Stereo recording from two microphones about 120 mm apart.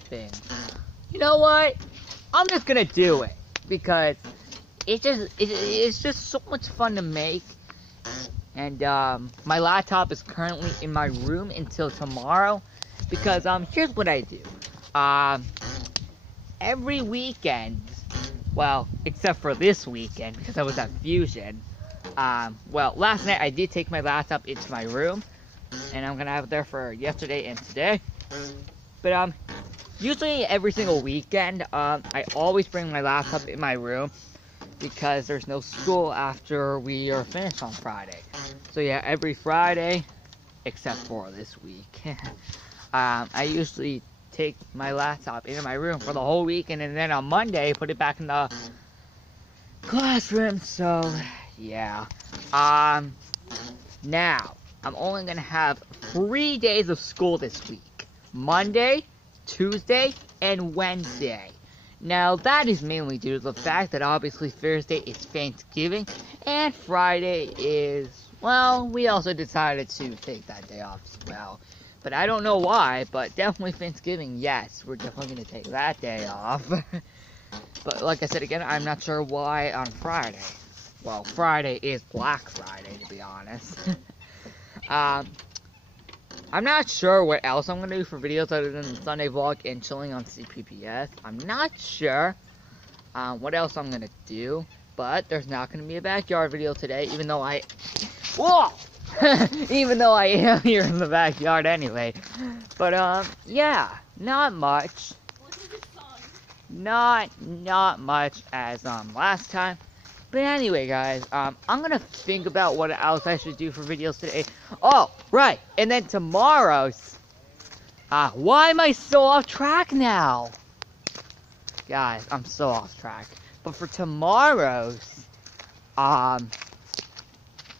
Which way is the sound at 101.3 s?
5° right (ahead or behind).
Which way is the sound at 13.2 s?
15° right (ahead or behind).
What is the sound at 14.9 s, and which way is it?
Speech, 10° right (ahead or behind).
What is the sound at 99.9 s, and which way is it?
A woman's voice, 20° left (ahead or behind).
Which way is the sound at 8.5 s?
15° left (ahead or behind).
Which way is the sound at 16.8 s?
10° right (ahead or behind).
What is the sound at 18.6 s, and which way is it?
Speech, 10° right (ahead or behind).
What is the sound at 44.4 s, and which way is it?
Speech, 20° right (ahead or behind).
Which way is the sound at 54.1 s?
10° left (ahead or behind).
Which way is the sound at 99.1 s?
10° left (ahead or behind).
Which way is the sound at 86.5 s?
20° right (ahead or behind).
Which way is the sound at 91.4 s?
15° right (ahead or behind).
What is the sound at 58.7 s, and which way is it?
Speech, 20° left (ahead or behind).